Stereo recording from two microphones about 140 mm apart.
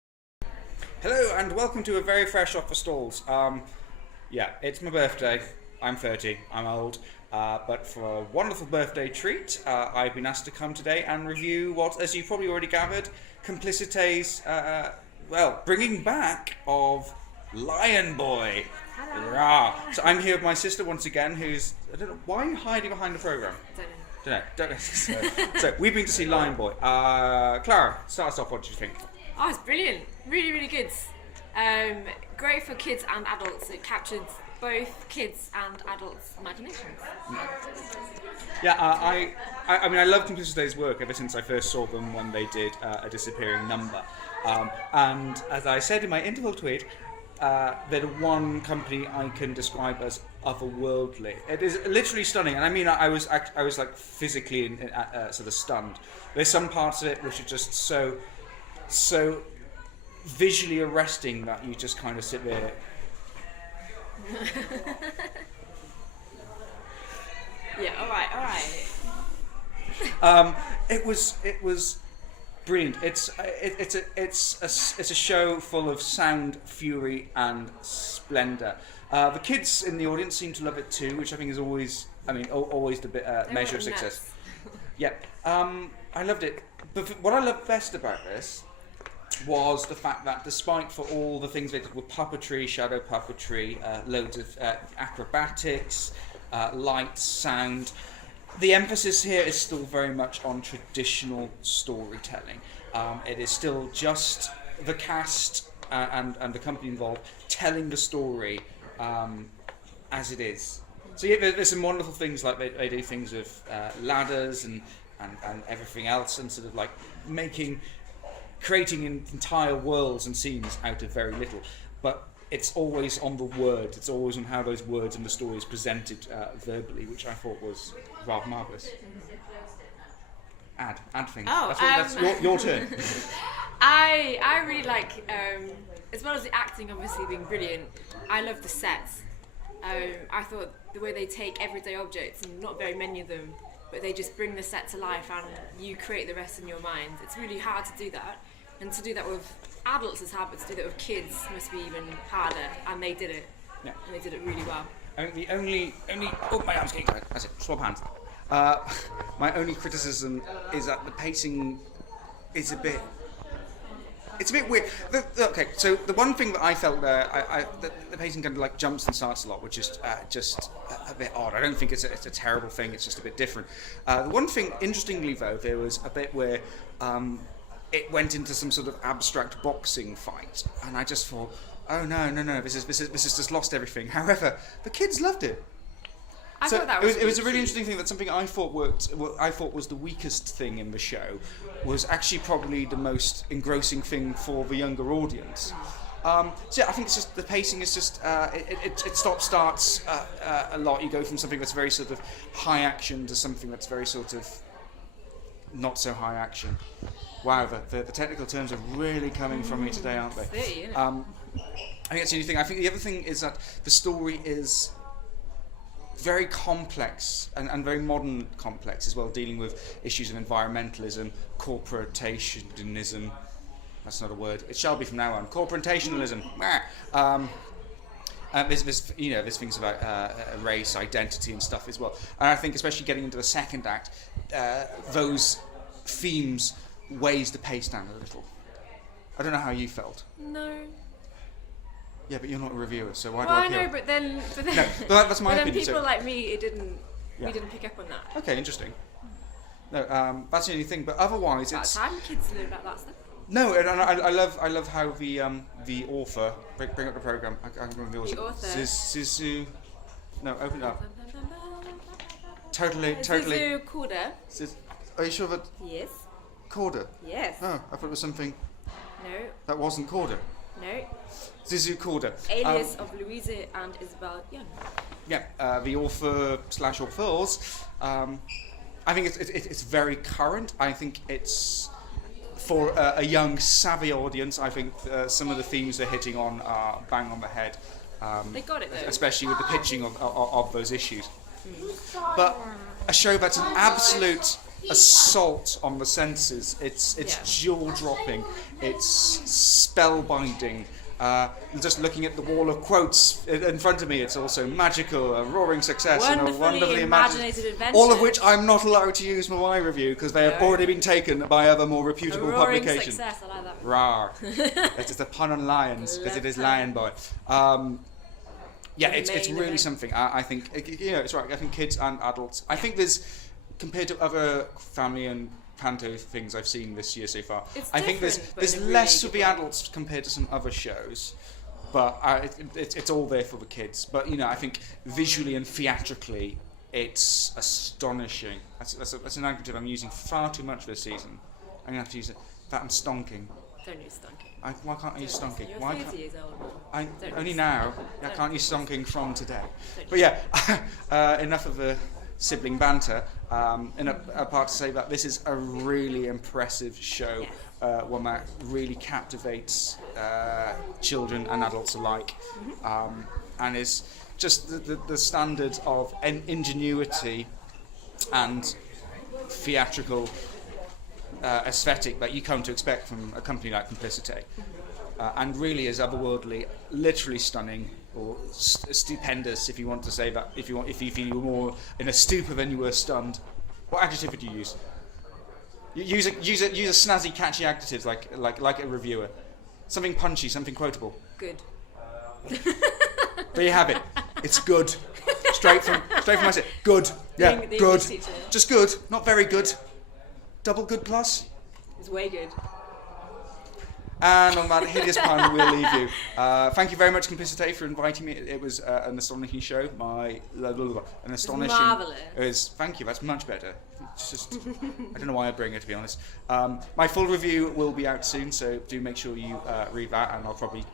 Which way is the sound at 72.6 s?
50° left (ahead or behind).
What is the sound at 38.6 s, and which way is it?
Speech, 50° left (ahead or behind).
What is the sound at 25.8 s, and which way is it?
Speech, 50° left (ahead or behind).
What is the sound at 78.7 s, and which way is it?
Speech, 45° left (ahead or behind).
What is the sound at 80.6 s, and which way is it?
Speech, 60° left (ahead or behind).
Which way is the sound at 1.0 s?
70° left (ahead or behind).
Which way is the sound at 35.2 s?
20° left (ahead or behind).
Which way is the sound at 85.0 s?
50° left (ahead or behind).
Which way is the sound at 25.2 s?
25° left (ahead or behind).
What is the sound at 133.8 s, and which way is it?
A woman's voice, 20° left (ahead or behind).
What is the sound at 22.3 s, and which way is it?
Speech, 50° left (ahead or behind).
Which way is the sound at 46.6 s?
50° left (ahead or behind).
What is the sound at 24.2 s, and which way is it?
Speech, 45° left (ahead or behind).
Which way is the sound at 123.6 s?
55° left (ahead or behind).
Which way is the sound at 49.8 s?
70° left (ahead or behind).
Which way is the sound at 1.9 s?
45° left (ahead or behind).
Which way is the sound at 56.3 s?
50° left (ahead or behind).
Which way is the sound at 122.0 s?
50° left (ahead or behind).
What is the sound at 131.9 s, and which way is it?
A woman's voice, 30° left (ahead or behind).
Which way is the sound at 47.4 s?
50° left (ahead or behind).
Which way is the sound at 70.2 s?
50° left (ahead or behind).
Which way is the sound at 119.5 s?
50° left (ahead or behind).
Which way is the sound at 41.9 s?
45° left (ahead or behind).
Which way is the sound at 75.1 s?
50° left (ahead or behind).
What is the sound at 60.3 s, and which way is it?
A man's voice, 50° left (ahead or behind).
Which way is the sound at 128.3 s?
40° left (ahead or behind).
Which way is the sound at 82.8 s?
45° left (ahead or behind).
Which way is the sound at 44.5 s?
45° left (ahead or behind).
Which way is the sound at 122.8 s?
50° left (ahead or behind).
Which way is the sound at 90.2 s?
55° left (ahead or behind).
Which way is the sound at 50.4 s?
50° left (ahead or behind).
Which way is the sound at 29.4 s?
20° left (ahead or behind).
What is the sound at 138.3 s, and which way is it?
A woman's voice, 20° left (ahead or behind).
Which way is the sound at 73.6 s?
60° left (ahead or behind).